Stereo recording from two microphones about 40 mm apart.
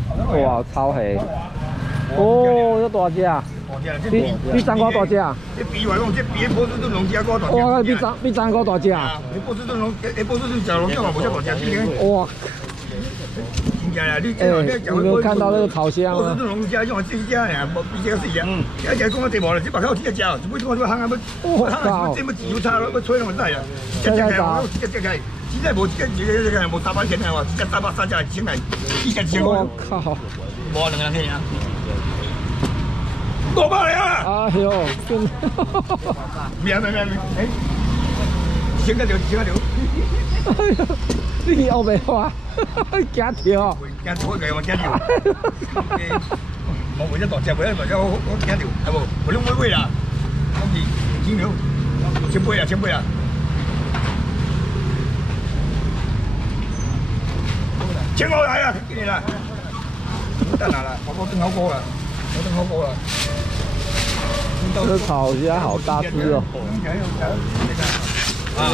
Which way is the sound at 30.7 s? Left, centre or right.
Left.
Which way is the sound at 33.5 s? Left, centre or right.
Left.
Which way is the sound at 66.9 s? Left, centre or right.
Left.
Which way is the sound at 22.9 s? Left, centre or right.
Left.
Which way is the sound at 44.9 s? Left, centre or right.
Right.